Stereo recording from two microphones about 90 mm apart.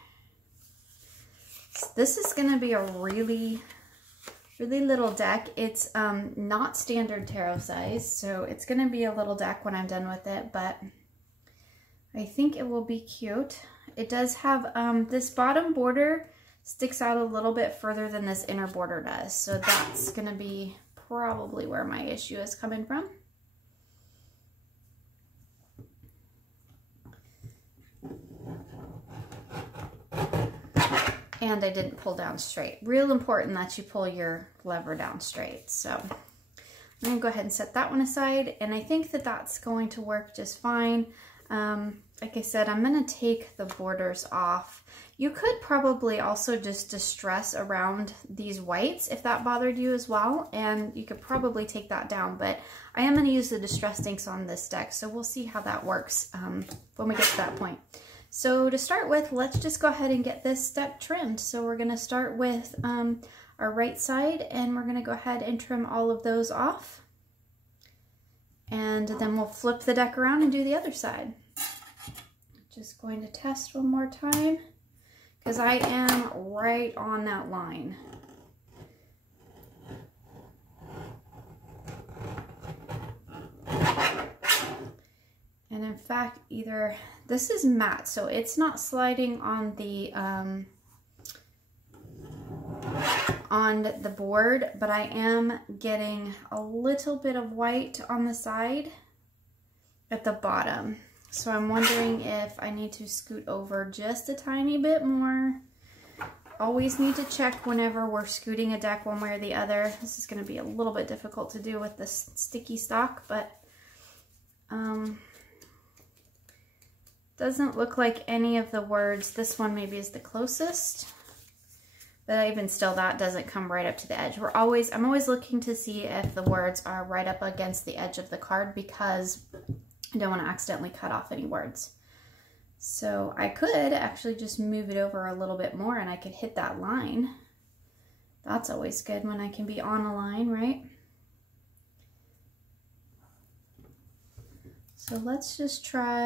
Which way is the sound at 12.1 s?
30° right (ahead or behind).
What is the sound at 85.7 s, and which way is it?
A woman's voice, 40° right (ahead or behind).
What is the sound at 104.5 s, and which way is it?
Speech, 40° right (ahead or behind).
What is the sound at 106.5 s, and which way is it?
A woman's voice, 30° right (ahead or behind).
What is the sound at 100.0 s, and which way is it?
Speech, 25° right (ahead or behind).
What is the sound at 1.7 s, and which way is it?
A woman's voice, 30° right (ahead or behind).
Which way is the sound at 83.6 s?
35° right (ahead or behind).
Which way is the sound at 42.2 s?
25° right (ahead or behind).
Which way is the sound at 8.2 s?
30° right (ahead or behind).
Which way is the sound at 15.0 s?
10° right (ahead or behind).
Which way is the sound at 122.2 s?
30° right (ahead or behind).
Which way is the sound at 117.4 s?
15° right (ahead or behind).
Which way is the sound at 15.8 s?
25° right (ahead or behind).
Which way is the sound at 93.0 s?
40° right (ahead or behind).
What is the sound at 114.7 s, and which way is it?
A woman's voice, 20° right (ahead or behind).